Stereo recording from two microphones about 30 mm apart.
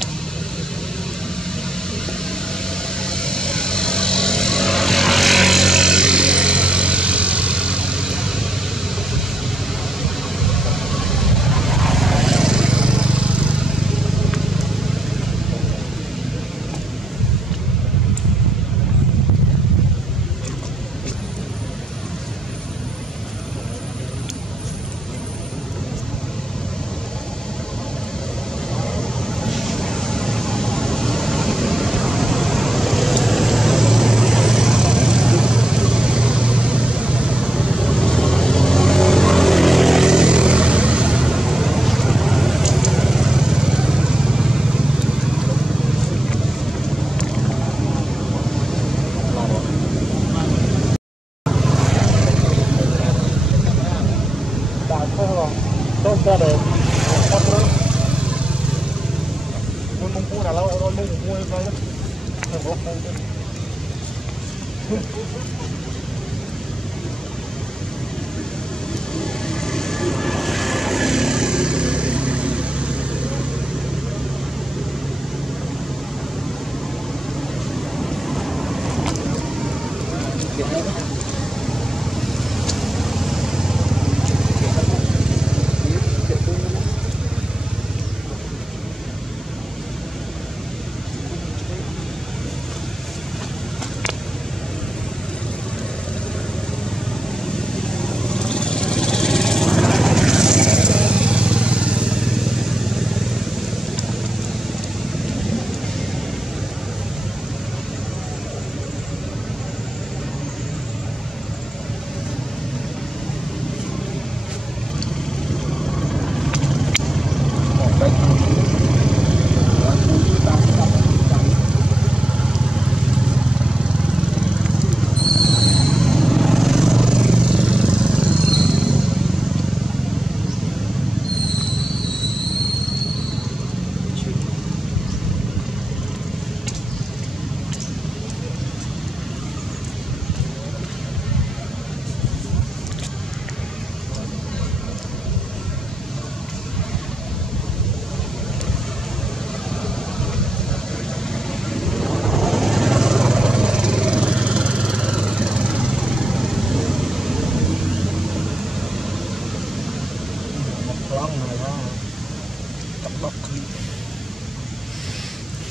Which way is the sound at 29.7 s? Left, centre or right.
Centre.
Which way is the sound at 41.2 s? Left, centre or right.
Centre.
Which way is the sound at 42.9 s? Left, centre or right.
Centre.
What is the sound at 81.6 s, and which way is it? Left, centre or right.
Vehicle, centre.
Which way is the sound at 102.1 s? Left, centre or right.
Centre.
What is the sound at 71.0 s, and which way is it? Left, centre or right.
Vehicle, centre.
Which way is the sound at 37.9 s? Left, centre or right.
Left.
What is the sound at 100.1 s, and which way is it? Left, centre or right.
Vehicle, centre.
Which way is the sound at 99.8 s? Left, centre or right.
Centre.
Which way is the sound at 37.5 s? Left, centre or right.
Centre.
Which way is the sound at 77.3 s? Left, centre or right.
Centre.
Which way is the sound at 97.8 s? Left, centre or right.
Left.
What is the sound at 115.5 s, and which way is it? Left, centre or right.
Vehicle, centre.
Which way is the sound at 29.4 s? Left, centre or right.
Centre.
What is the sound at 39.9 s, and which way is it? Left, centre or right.
Vehicle, right.